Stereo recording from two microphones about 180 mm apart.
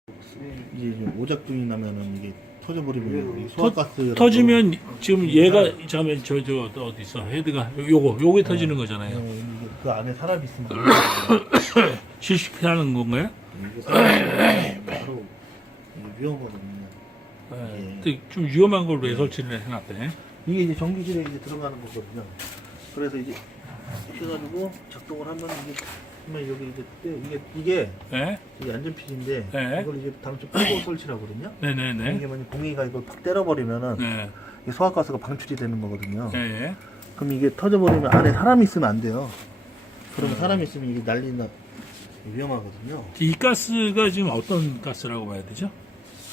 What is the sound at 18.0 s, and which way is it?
A man's voice, centre (ahead or behind).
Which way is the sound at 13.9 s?
Centre (ahead or behind).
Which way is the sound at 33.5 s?
10° left (ahead or behind).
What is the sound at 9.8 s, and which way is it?
A man's voice, 40° right (ahead or behind).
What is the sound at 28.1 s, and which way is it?
Speech, 5° left (ahead or behind).